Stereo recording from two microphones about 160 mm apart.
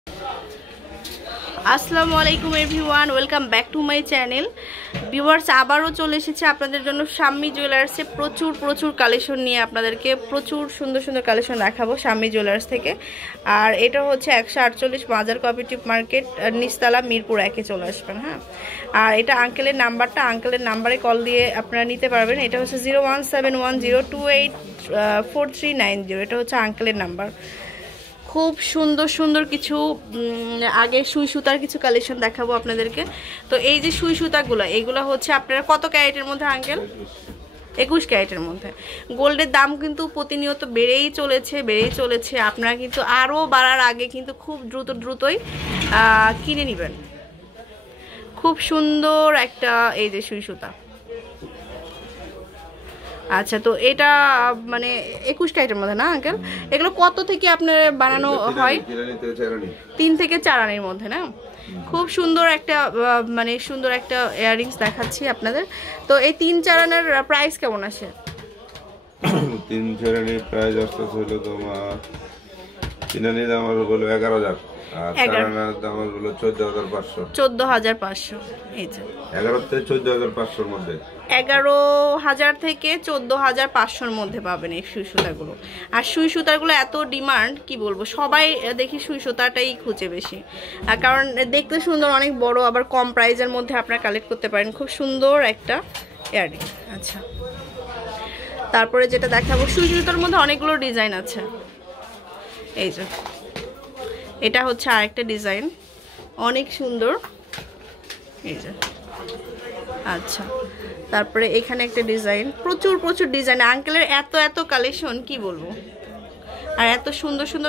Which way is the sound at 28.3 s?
30° right (ahead or behind).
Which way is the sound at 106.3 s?
10° left (ahead or behind).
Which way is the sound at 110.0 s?
5° right (ahead or behind).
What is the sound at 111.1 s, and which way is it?
A woman's voice, 20° right (ahead or behind).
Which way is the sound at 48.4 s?
10° right (ahead or behind).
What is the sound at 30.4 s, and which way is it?
Speech, 25° right (ahead or behind).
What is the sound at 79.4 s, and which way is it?
Speech, 10° left (ahead or behind).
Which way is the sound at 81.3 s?
10° right (ahead or behind).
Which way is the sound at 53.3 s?
10° right (ahead or behind).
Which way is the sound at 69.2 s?
Centre (ahead or behind).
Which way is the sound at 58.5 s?
10° right (ahead or behind).